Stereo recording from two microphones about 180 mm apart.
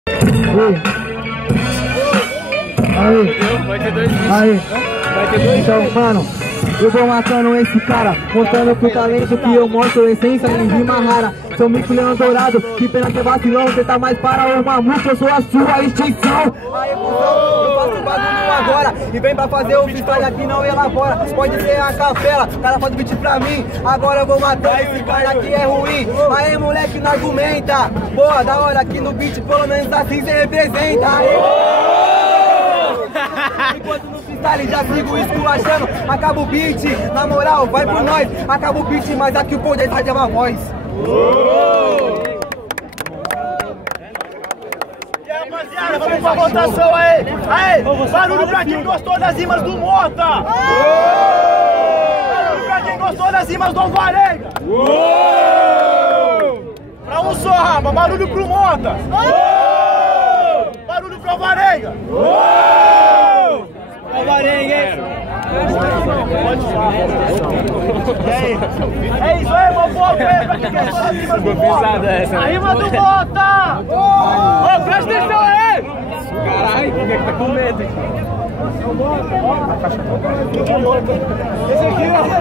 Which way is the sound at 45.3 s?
5° right (ahead or behind).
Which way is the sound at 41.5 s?
50° right (ahead or behind).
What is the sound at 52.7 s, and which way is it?
Speech, 5° right (ahead or behind).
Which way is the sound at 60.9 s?
Centre (ahead or behind).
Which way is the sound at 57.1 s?
Centre (ahead or behind).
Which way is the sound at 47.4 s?
5° right (ahead or behind).